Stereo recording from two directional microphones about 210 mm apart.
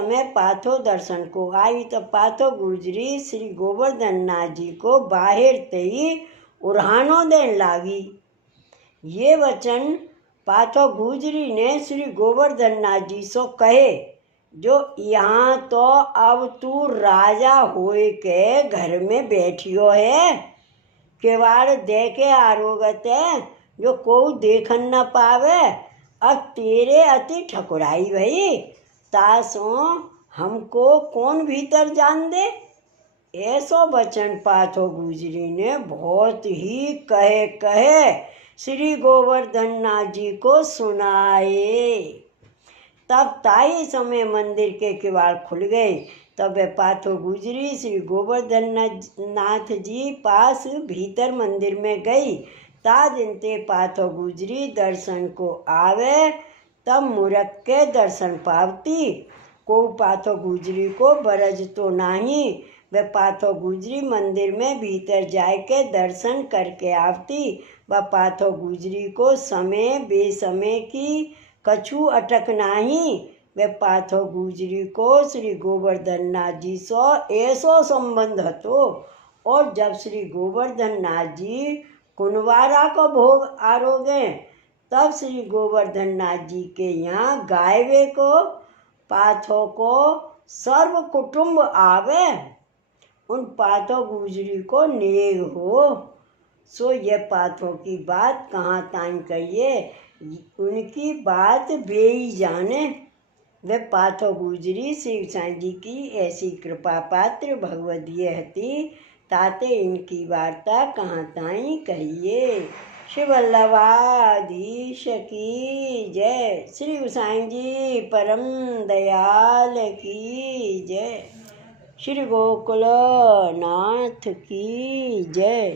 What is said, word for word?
मैं पाथो दर्शन को आई तो पाथो गुजरी श्री गोवर्धन नाथ जी को बाहर तई उरहानो देन लागी। ये वचन पाथो गुजरी ने श्री गोवर्धन नाथ जी सो कहे, जो यहाँ तो अब तू राजा होए के घर में बैठियो है, केवाड़ दे के आरोगत है, जो कोई देखन न पावे। अब तेरे अति ठकुराई भई, तासो हमको कौन भीतर जान दे। ऐसो वचन पाथो गुजरी ने बहुत ही कहे कहे श्री गोवर्धन नाथ जी को सुनाए। तब ताई समय मंदिर के किवाड़ खुल गए। तब वे पाथो गुजरी श्री गोवर्धन नाथ जी पास भीतर मंदिर में गई। ता दिन ते पाथो गुजरी दर्शन को आवे, तब मूर्ख के दर्शन पावती। को पाथो गुजरी को बरज तो नहीं। वे पाथो गुजरी मंदिर में भीतर जाए के दर्शन करके आवती। व पाथो गुजरी को समय बेसमय की कछु अटक नहीं। वे पाथो गुजरी को श्री गोवर्धन नाथ जी सो ऐसो संबंध हतो। और जब श्री गोवर्धन नाथ जी कुनवारा को भोग आरोगे, तब श्री गोवर्धन नाथ जी के यहाँ गायवे को पाथो को सर्व कुटुंब आवे। उन पाथो गुजरी को नेग हो। सो ये पाथो की बात कहाँ तान कहिए, उनकी बात बेई जाने। वे पाथो गुजरी शिव साईं जी की ऐसी कृपा पात्र भगवदीय हती, ताते इनकी वार्ता कहाँ ताई कहिए। शिव वल्लभाधीश की जय। श्री साईं जी परम दयाल की जय। श्री गोकुल नाथ की जय।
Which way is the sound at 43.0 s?
35° right (ahead or behind).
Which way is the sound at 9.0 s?
35° right (ahead or behind).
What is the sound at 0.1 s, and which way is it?
A woman's voice, 35° right (ahead or behind).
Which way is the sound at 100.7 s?
35° right (ahead or behind).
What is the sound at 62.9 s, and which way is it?
Speech, 35° right (ahead or behind).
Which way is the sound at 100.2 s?
50° right (ahead or behind).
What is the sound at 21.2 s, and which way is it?
Speech, 35° right (ahead or behind).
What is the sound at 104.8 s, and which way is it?
A woman's voice, 35° right (ahead or behind).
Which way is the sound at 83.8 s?
35° right (ahead or behind).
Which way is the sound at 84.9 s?
30° right (ahead or behind).